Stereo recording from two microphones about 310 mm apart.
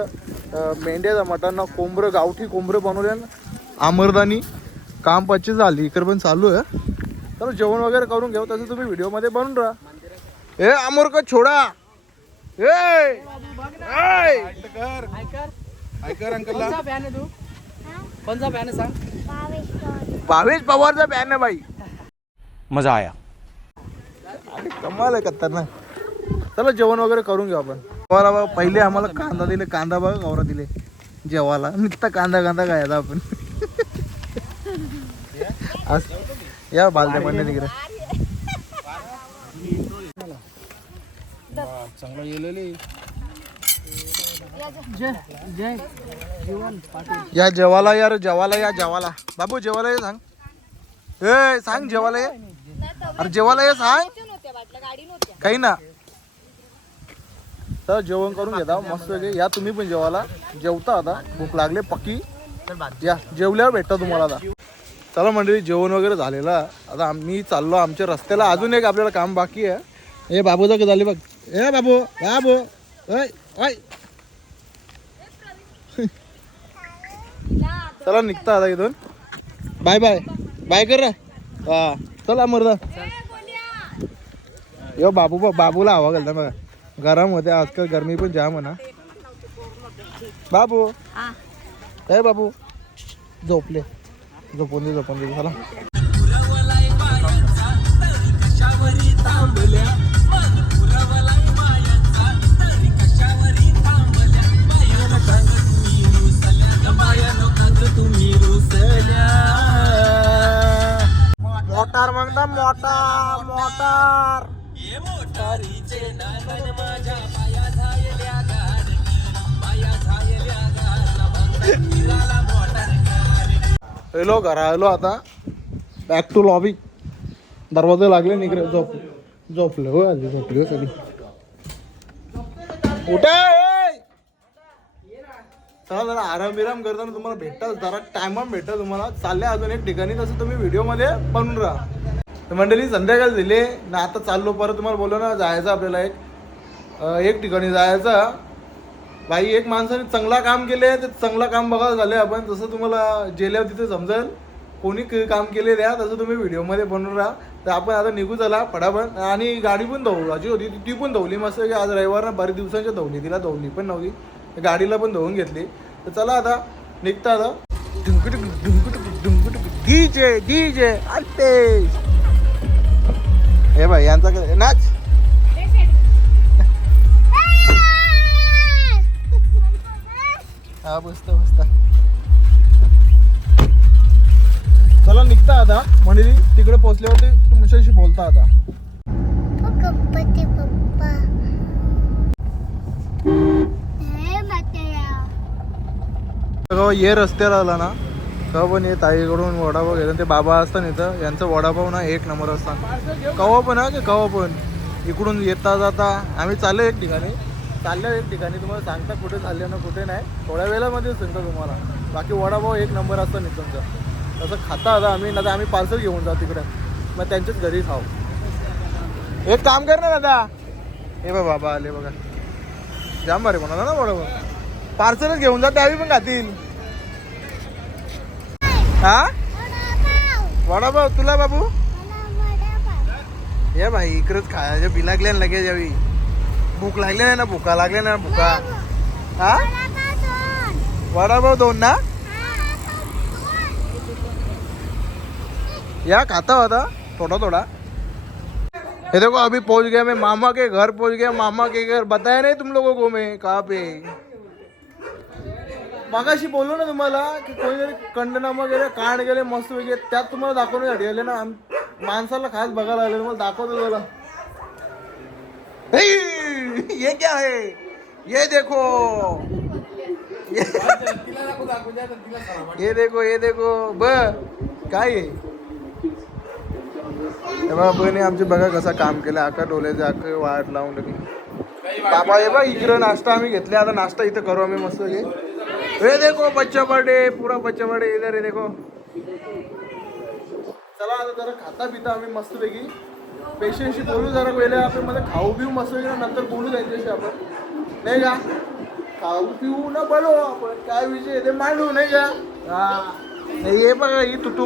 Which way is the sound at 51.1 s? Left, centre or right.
Centre.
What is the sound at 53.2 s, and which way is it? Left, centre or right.
A man's voice, centre.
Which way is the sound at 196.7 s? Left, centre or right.
Centre.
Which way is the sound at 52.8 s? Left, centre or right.
Left.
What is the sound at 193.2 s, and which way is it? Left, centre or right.
Vehicle, centre.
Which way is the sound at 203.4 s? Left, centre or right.
Centre.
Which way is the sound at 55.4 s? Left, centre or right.
Centre.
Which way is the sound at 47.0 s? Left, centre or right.
Centre.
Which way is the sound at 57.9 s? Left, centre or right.
Centre.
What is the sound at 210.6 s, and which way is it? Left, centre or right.
Speech, centre.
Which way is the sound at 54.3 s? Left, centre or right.
Centre.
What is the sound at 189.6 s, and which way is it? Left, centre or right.
Speech, centre.